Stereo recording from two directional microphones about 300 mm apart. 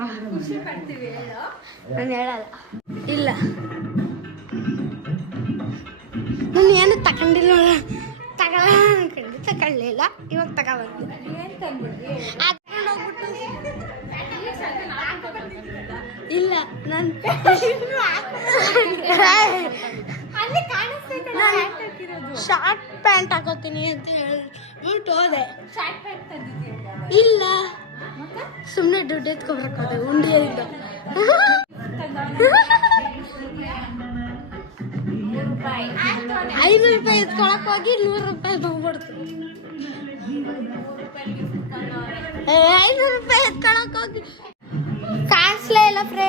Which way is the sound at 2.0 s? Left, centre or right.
Centre.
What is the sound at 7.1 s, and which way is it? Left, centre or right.
Music, right.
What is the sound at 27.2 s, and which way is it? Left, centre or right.
Speech, centre.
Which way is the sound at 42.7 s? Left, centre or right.
Centre.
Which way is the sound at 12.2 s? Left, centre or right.
Centre.